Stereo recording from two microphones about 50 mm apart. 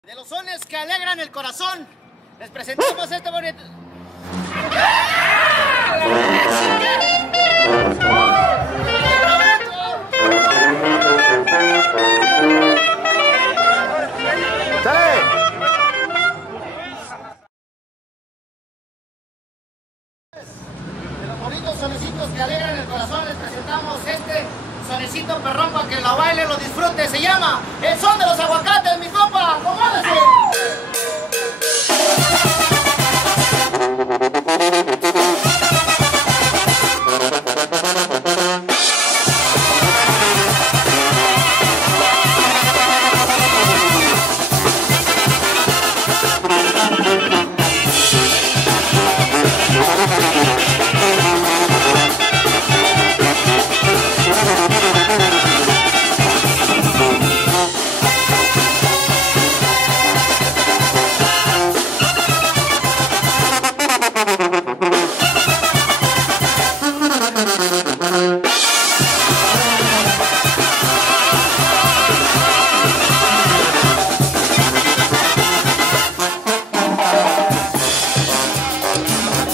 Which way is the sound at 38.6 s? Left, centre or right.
Centre.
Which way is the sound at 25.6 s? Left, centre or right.
Centre.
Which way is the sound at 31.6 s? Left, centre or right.
Centre.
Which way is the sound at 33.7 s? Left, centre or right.
Centre.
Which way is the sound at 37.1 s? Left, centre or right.
Right.